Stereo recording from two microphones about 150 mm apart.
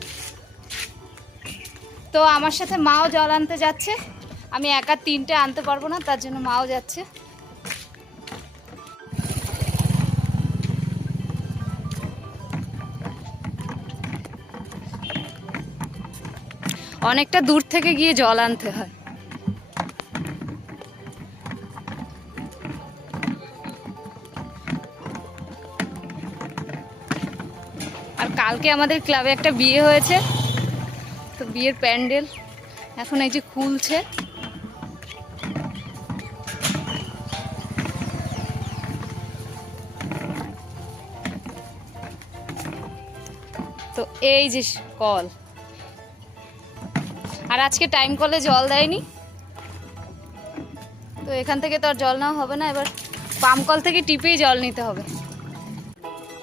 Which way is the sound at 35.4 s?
10° right (ahead or behind).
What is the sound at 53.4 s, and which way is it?
Speech, 15° right (ahead or behind).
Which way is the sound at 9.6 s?
60° right (ahead or behind).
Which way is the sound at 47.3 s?
5° right (ahead or behind).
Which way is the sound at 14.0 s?
10° right (ahead or behind).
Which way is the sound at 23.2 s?
15° right (ahead or behind).